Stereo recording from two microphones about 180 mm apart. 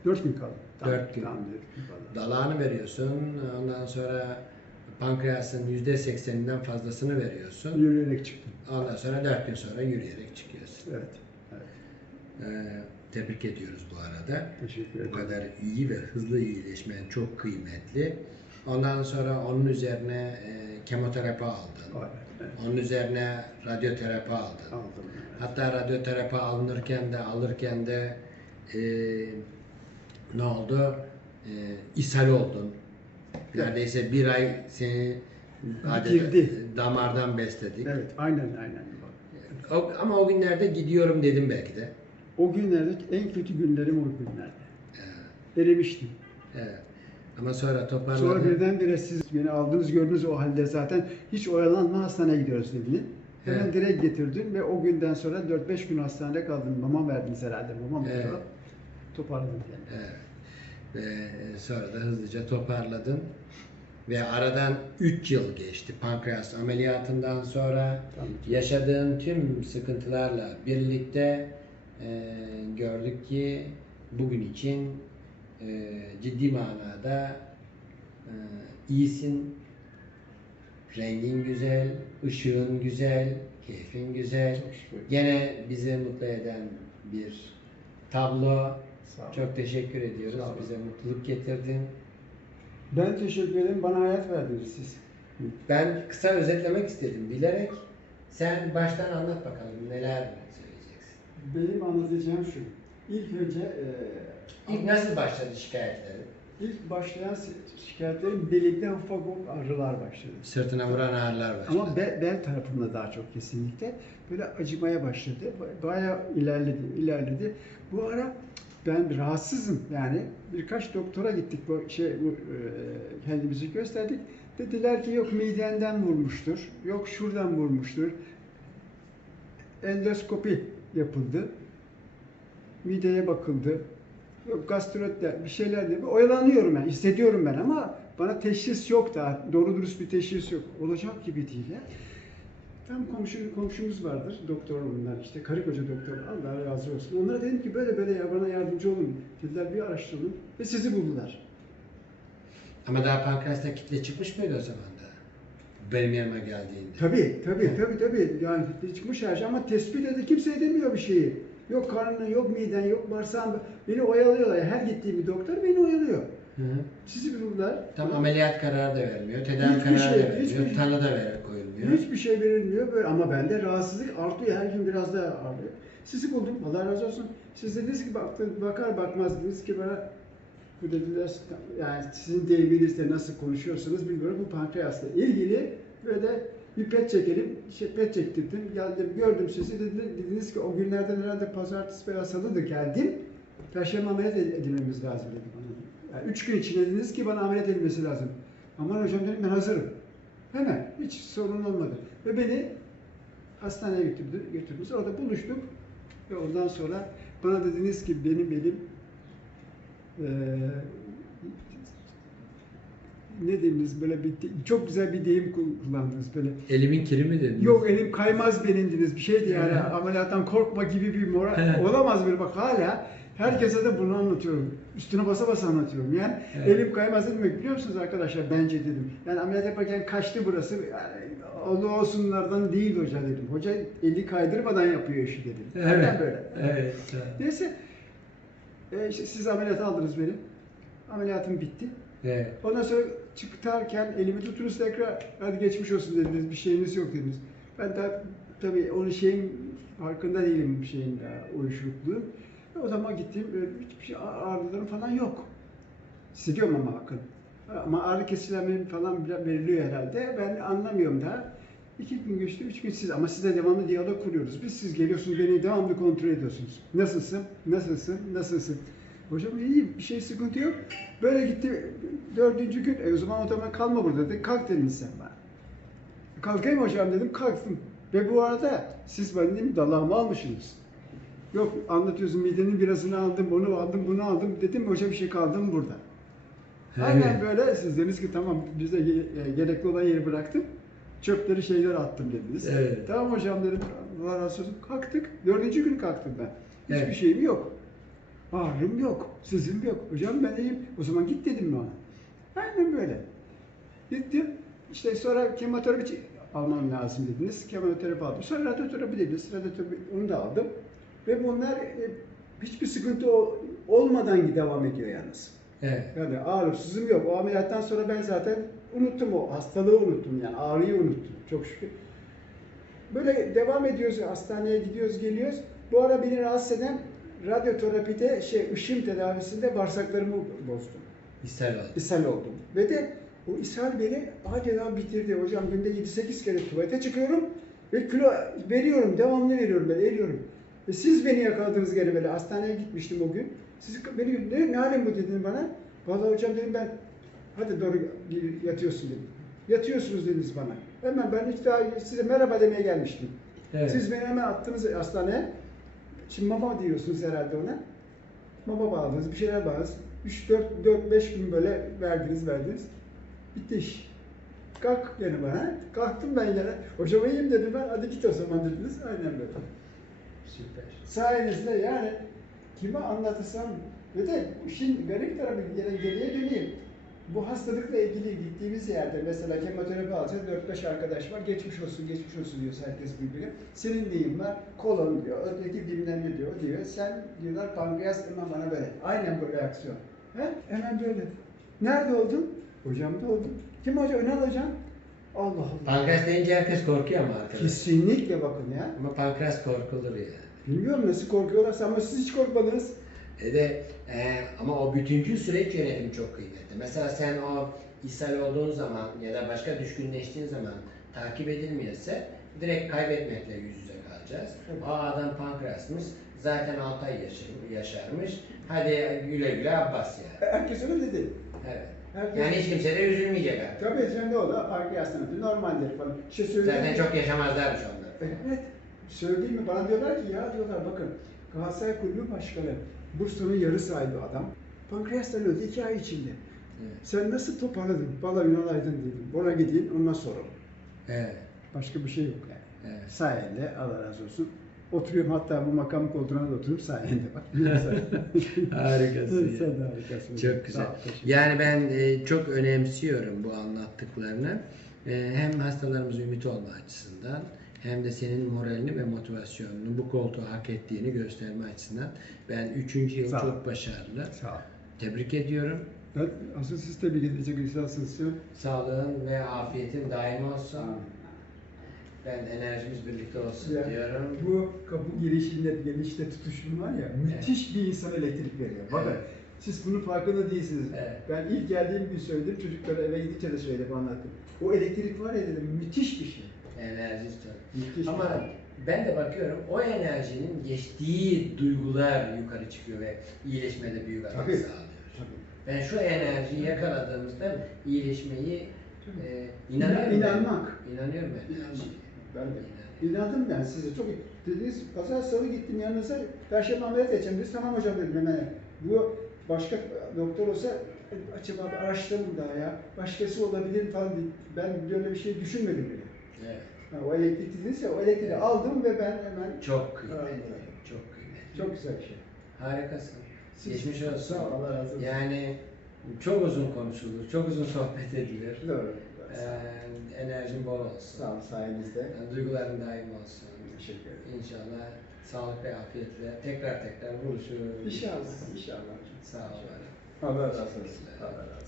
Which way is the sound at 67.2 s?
60° right (ahead or behind).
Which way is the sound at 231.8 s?
10° left (ahead or behind).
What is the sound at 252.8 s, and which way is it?
A man's voice, 10° left (ahead or behind).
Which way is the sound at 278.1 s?
10° left (ahead or behind).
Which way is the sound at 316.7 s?
10° left (ahead or behind).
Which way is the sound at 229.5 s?
10° left (ahead or behind).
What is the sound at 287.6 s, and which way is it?
A man's voice, 10° left (ahead or behind).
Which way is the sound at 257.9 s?
10° left (ahead or behind).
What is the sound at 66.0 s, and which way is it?
Speech, 65° right (ahead or behind).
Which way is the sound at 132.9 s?
10° left (ahead or behind).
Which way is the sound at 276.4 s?
10° left (ahead or behind).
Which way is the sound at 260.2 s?
10° left (ahead or behind).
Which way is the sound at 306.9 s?
10° left (ahead or behind).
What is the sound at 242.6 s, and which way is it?
A man's voice, 10° left (ahead or behind).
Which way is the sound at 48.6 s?
5° left (ahead or behind).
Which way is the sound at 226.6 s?
10° left (ahead or behind).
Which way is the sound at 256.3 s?
10° left (ahead or behind).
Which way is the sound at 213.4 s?
10° left (ahead or behind).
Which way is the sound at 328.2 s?
10° left (ahead or behind).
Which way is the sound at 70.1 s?
55° right (ahead or behind).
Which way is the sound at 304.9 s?
5° left (ahead or behind).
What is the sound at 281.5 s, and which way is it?
Speech, 10° left (ahead or behind).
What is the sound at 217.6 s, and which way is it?
A man's voice, 10° left (ahead or behind).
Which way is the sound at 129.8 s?
5° left (ahead or behind).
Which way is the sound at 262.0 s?
10° left (ahead or behind).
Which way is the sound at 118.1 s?
5° left (ahead or behind).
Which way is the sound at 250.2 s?
10° left (ahead or behind).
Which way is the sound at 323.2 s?
10° left (ahead or behind).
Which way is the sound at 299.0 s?
5° left (ahead or behind).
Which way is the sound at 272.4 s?
5° left (ahead or behind).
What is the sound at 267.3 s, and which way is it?
Speech, 15° left (ahead or behind).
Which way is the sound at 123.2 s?
10° left (ahead or behind).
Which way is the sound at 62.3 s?
65° right (ahead or behind).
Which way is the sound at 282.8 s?
5° left (ahead or behind).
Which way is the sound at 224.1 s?
10° left (ahead or behind).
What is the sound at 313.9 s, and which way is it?
A man's voice, 15° left (ahead or behind).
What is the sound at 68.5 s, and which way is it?
Speech, 55° right (ahead or behind).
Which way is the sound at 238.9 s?
10° left (ahead or behind).